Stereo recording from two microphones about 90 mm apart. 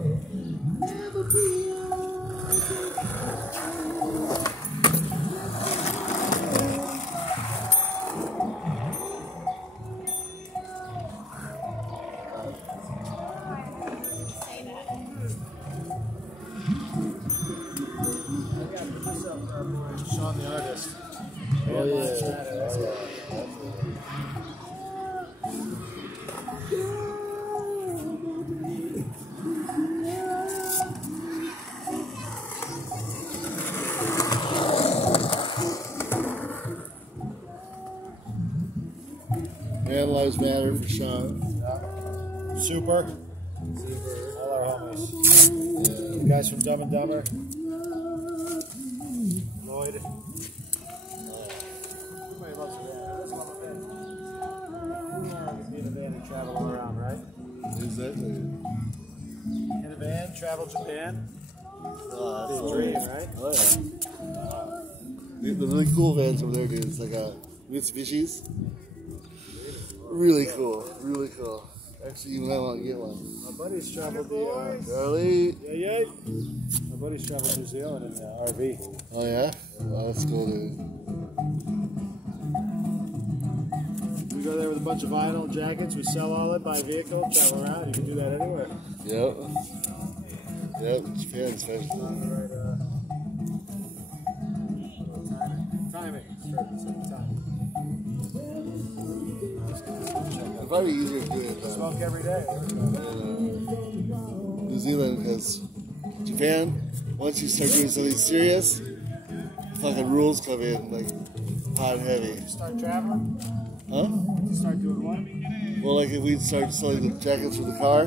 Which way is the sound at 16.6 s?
Centre (ahead or behind).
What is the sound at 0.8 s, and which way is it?
Music, centre (ahead or behind).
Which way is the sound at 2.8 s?
15° left (ahead or behind).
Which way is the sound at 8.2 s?
5° left (ahead or behind).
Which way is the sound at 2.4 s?
5° left (ahead or behind).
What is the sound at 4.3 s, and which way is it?
Bird, 45° left (ahead or behind).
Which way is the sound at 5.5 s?
90° left.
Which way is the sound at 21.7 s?
25° right (ahead or behind).